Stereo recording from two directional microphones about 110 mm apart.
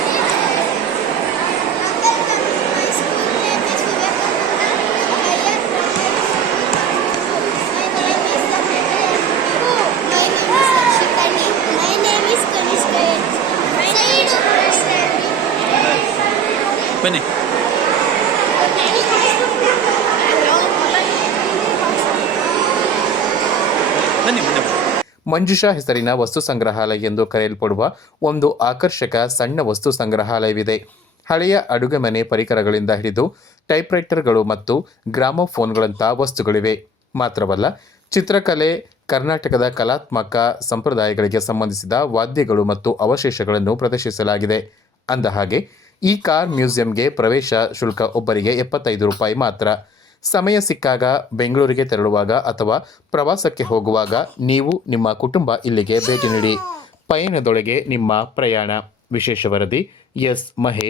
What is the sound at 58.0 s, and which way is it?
Speech, 50° left (ahead or behind).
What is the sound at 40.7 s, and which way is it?
Speech, 35° left (ahead or behind).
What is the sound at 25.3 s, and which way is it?
Speech, 30° left (ahead or behind).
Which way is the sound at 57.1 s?
70° left (ahead or behind).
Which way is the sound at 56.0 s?
30° left (ahead or behind).